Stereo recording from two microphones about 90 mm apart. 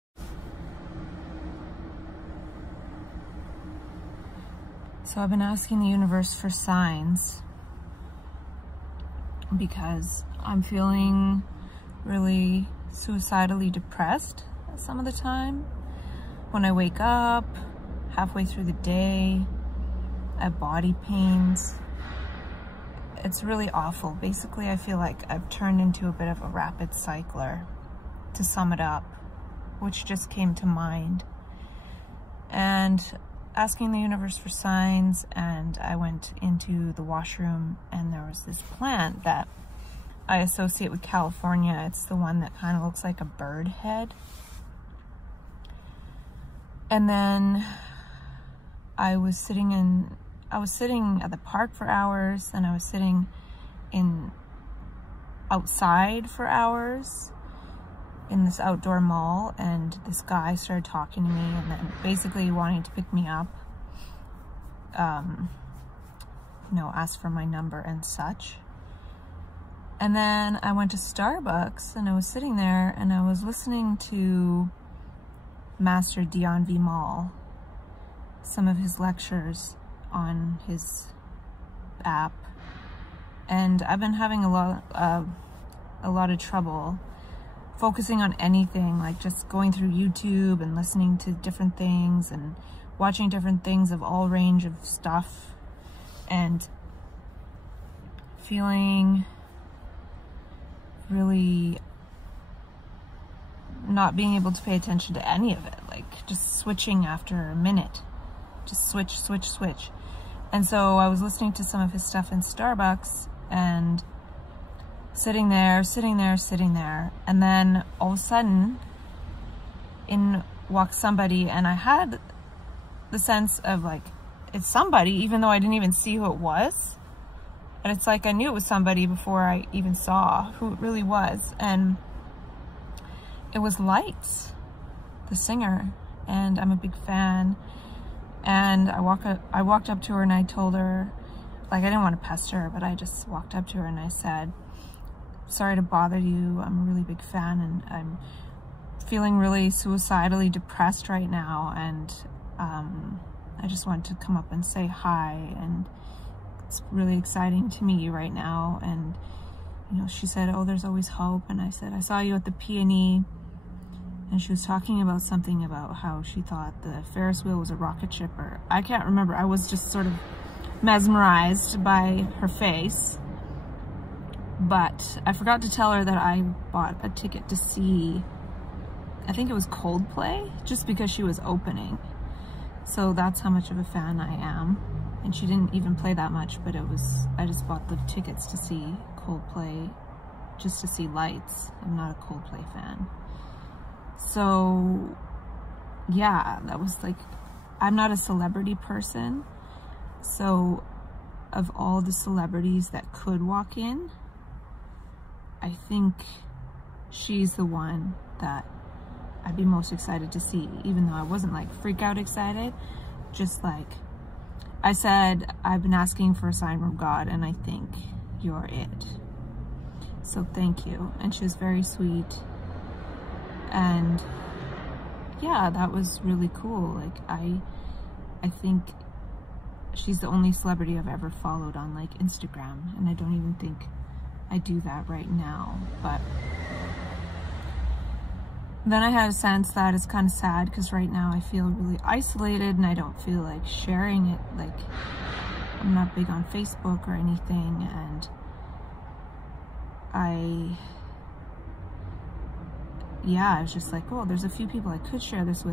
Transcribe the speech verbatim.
So I've been asking the universe for signs because I'm feeling really suicidally depressed some of the time. When I wake up, halfway through the day, I have body pains. It's really awful. Basically, I feel like I've turned into a bit of a rapid cycler, to sum it up, which just came to mind. And asking the universe for signs, and I went into the washroom and there was this plant that I associate with California. It's the one that kind of looks like a bird head. And then I was sitting in, I was sitting at the park for hours, and I was sitting in outside for hours in this outdoor mall, and this guy started talking to me and then basically wanting to pick me up, um, you know, ask for my number and such. And then I went to Starbucks and I was sitting there and I was listening to Master Dion V. Mall, some of his lectures on his app, and I've been having a lot, uh, a lot of trouble focusing on anything, like just going through YouTube and listening to different things and watching different things of all range of stuff, and feeling really not being able to pay attention to any of it, like just switching after a minute, just switch, switch, switch. And so I was listening to some of his stuff in Starbucks and sitting there, sitting there, sitting there, and then all of a sudden in walks somebody, and I had the sense of like, it's somebody, even though I didn't even see who it was. And it's like I knew it was somebody before I even saw who it really was. And it was Lights, the singer, and I'm a big fan. And I walk up, I walked up to her and I told her, like, I didn't want to pester her, but I just walked up to her and I said, sorry to bother you, I'm a really big fan and I'm feeling really suicidally depressed right now, and um, I just wanted to come up and say hi, and it's really exciting to meet you right now. And you know, she said, oh, there's always hope. And I said, I saw you at the P and E, and she was talking about something about how she thought the Ferris wheel was a rocket ship, or I can't remember. I was just sort of mesmerized by her face. But I forgot to tell her that I bought a ticket to see, I think it was Coldplay, just because she was opening. So that's how much of a fan I am. And she didn't even play that much, but it was, I just bought the tickets to see Coldplay, just to see Lights. I'm not a Coldplay fan. So yeah, that was like, I'm not a celebrity person. So of all the celebrities that could walk in, I think she's the one that I'd be most excited to see, even though I wasn't like freak out excited. Just like I said, I've been asking for a sign from God, and I think you're it. So thank you. And she was very sweet. And yeah, that was really cool. Like I, I think she's the only celebrity I've ever followed on like Instagram, and I don't even think I do that right now. But then I had a sense that it's kind of sad, because right now I feel really isolated and I don't feel like sharing it. Like, I'm not big on Facebook or anything, and I, yeah, I was just like, oh, there's a few people I could share this with.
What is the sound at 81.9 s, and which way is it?
Speech, 20° left (ahead or behind).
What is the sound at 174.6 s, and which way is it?
Speech, 20° left (ahead or behind).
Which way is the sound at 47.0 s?
30° left (ahead or behind).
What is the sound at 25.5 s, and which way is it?
Speech, 20° left (ahead or behind).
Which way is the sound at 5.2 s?
15° left (ahead or behind).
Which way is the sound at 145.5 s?
20° left (ahead or behind).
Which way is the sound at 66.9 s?
20° left (ahead or behind).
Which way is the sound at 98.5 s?
20° left (ahead or behind).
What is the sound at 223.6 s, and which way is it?
A woman's voice, 20° left (ahead or behind).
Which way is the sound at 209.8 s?
20° left (ahead or behind).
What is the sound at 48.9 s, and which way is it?
A woman's voice, 25° left (ahead or behind).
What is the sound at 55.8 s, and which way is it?
A woman's voice, 15° left (ahead or behind).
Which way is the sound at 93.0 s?
25° left (ahead or behind).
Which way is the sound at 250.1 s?
15° left (ahead or behind).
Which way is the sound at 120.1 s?
20° left (ahead or behind).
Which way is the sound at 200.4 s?
20° left (ahead or behind).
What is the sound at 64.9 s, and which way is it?
Speech, 20° left (ahead or behind).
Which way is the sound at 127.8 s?
20° left (ahead or behind).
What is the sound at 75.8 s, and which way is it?
A woman's voice, 20° left (ahead or behind).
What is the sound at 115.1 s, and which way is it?
A woman's voice, 20° left (ahead or behind).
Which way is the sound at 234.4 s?
15° left (ahead or behind).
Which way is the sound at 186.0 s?
20° left (ahead or behind).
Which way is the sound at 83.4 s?
20° left (ahead or behind).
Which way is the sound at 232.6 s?
15° left (ahead or behind).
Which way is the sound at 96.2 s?
20° left (ahead or behind).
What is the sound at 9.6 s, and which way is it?
A woman's voice, 15° left (ahead or behind).